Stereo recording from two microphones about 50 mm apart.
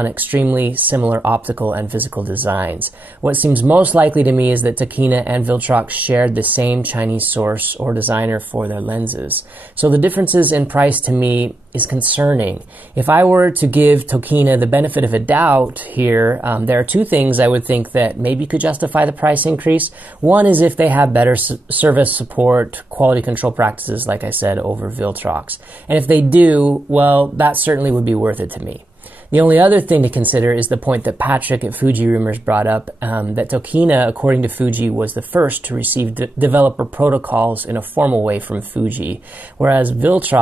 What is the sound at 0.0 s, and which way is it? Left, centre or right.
Speech, right.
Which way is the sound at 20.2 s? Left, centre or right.
Right.